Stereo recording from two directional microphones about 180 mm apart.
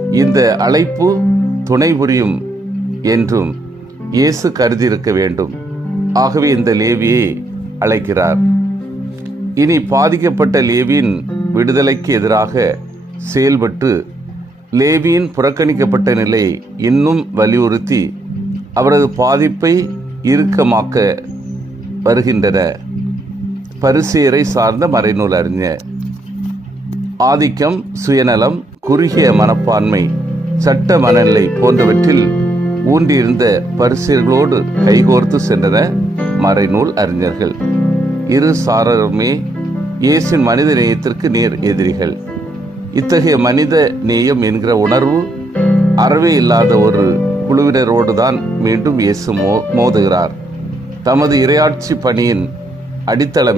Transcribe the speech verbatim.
இந்த அழைப்பு துணை புரியும் என்றும் இயேசு கருதியிருக்க வேண்டும். ஆகவே இந்த லேவியை அழைக்கிறார். இனி பாதிக்கப்பட்ட லேவியின் விடுதலைக்கு எதிராக செயல்பட்டு லேவியின் புறக்கணிக்கப்பட்ட நிலையை இன்னும் வலியுறுத்தி அவரது பாதிப்பை இறுக்கமாக்க வருகின்றன பரிசேயரை சார்ந்த மறைநூல் அறிஞர். ஆதிக்கம், சுயநலம், குறுகிய மனப்பான்மை, சட்ட மனநிலை போன்றவற்றில் ஊன்றியிருந்த பரிசேயர்களோடு கைகோர்த்து சென்றன மறைநூல் அறிஞர்கள். இரு சாரருமே இயேசுவின் மனித நேயத்திற்கு நேர் எதிரிகள். இத்தகைய மனித நேயம் என்கிற உணர்வு அறவே இல்லாத ஒரு குழுவினரோடு தான் மீண்டும் இயேசு மோ மோதுகிறார். தமது இறையாட்சி பணியின் அடித்தளம்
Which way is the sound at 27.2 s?
20° right (ahead or behind).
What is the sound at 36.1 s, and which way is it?
Music, centre (ahead or behind).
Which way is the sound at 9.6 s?
15° right (ahead or behind).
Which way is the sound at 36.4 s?
20° right (ahead or behind).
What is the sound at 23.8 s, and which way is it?
Speech, 15° right (ahead or behind).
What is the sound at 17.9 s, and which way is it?
Speech, 15° right (ahead or behind).